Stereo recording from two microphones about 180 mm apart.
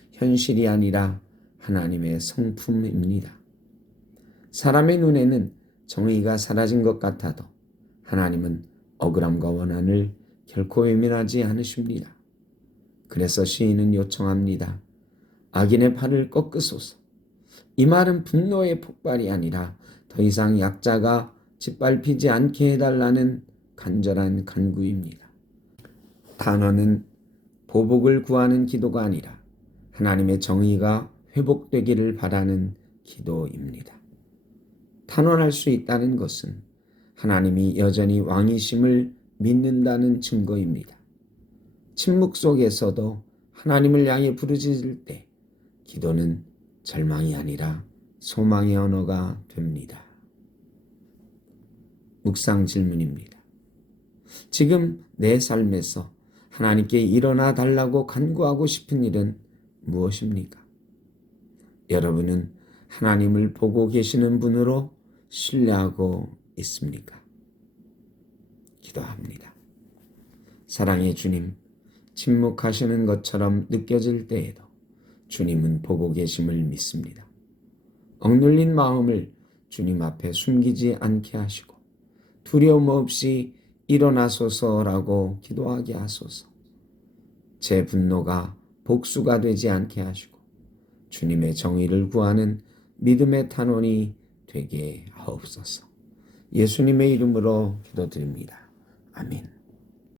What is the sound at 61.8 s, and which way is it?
Speech, 25° left (ahead or behind).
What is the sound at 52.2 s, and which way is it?
Speech, 25° left (ahead or behind).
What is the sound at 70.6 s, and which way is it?
Speech, 30° left (ahead or behind).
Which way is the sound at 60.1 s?
25° left (ahead or behind).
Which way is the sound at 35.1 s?
25° left (ahead or behind).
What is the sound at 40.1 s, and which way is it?
Speech, 25° left (ahead or behind).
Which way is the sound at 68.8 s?
30° left (ahead or behind).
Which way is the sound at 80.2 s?
25° left (ahead or behind).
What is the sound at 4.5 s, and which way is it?
Speech, 25° left (ahead or behind).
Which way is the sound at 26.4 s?
15° left (ahead or behind).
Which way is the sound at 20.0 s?
30° left (ahead or behind).